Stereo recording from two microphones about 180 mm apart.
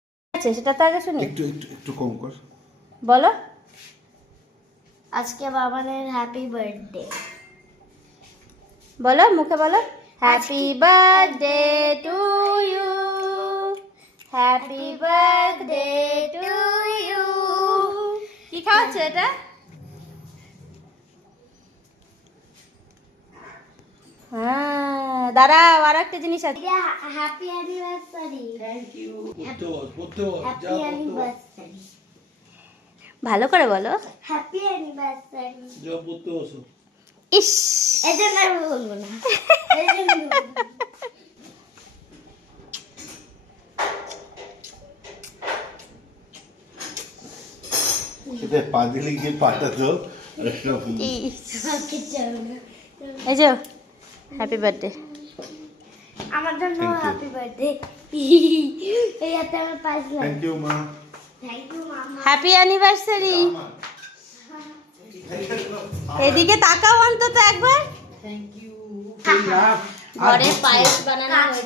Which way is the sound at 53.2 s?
20° right (ahead or behind).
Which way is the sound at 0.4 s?
25° right (ahead or behind).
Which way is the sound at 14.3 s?
15° right (ahead or behind).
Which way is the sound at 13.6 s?
15° right (ahead or behind).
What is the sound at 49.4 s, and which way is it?
Speech, 40° right (ahead or behind).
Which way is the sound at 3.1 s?
20° right (ahead or behind).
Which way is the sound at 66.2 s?
15° right (ahead or behind).